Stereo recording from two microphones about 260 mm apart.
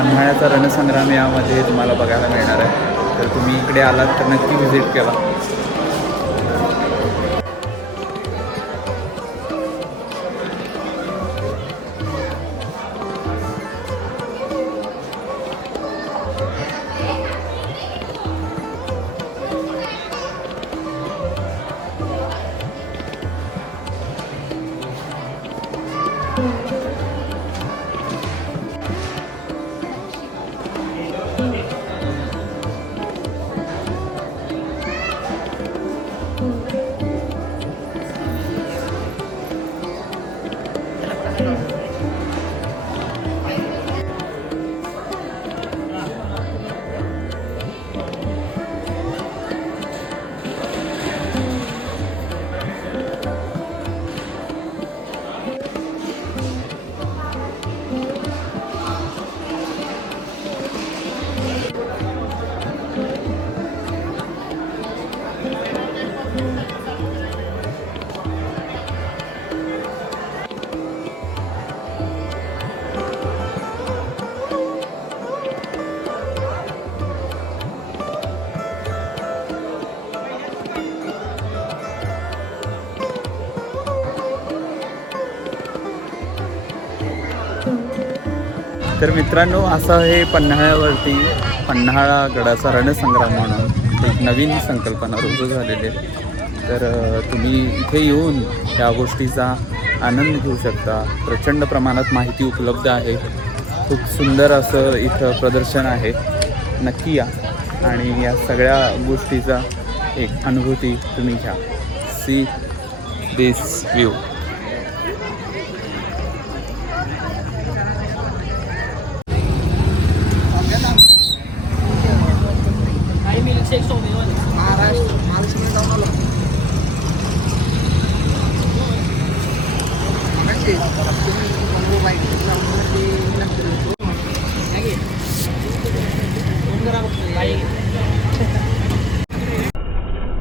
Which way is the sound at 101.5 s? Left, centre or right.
Centre.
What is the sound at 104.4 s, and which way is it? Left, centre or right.
Speech, centre.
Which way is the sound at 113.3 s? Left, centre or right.
Right.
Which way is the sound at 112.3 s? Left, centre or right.
Centre.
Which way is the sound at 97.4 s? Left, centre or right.
Centre.